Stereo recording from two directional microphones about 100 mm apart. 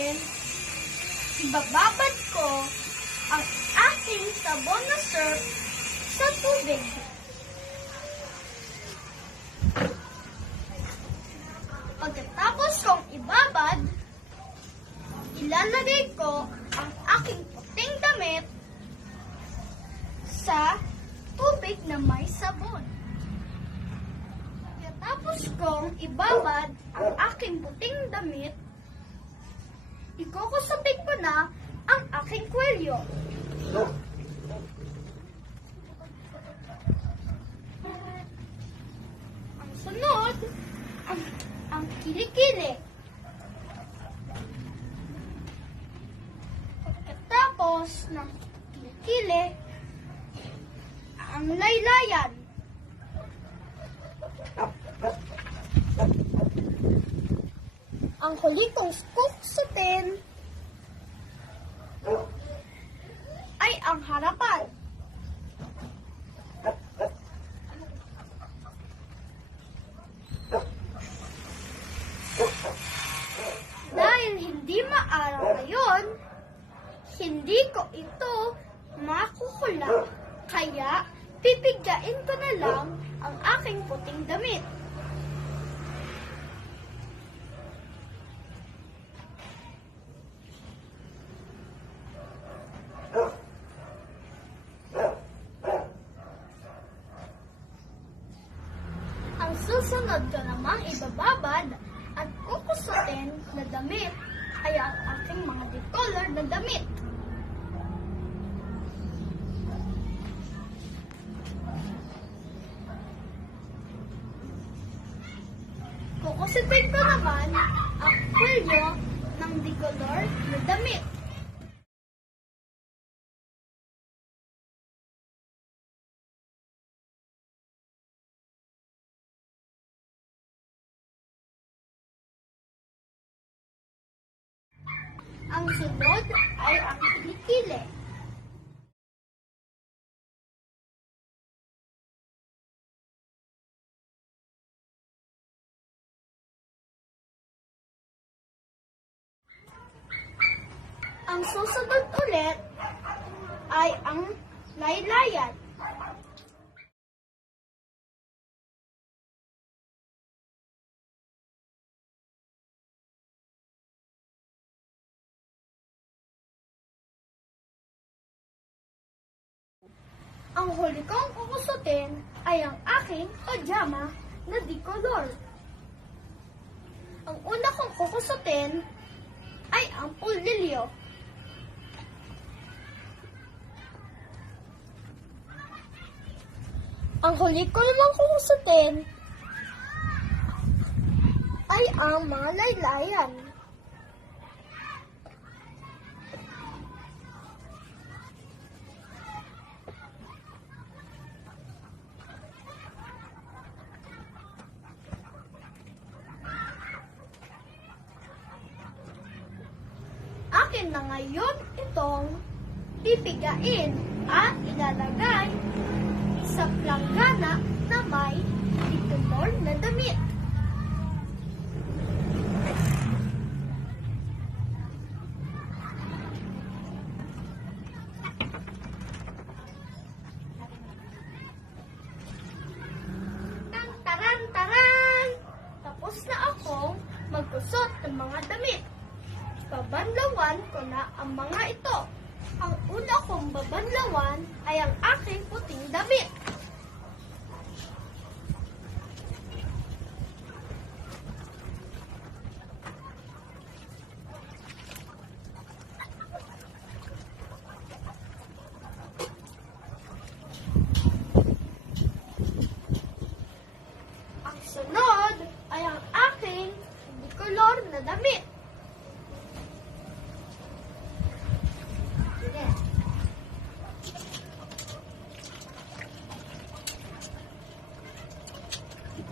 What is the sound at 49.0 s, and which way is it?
A woman's voice, centre (ahead or behind).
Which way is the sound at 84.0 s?
Centre (ahead or behind).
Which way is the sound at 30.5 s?
15° right (ahead or behind).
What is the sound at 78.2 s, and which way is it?
Whimper, 5° right (ahead or behind).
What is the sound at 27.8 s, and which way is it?
Speech, 15° right (ahead or behind).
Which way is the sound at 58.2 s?
45° right (ahead or behind).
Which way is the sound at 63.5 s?
10° right (ahead or behind).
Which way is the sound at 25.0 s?
5° right (ahead or behind).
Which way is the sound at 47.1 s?
Centre (ahead or behind).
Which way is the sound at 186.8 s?
55° right (ahead or behind).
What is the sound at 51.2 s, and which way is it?
A woman's voice, centre (ahead or behind).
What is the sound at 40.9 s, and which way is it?
Vehicle, centre (ahead or behind).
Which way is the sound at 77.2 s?
10° right (ahead or behind).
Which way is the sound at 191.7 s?
35° right (ahead or behind).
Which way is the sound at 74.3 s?
5° right (ahead or behind).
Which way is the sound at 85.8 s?
Centre (ahead or behind).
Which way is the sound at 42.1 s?
5° right (ahead or behind).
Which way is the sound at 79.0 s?
5° right (ahead or behind).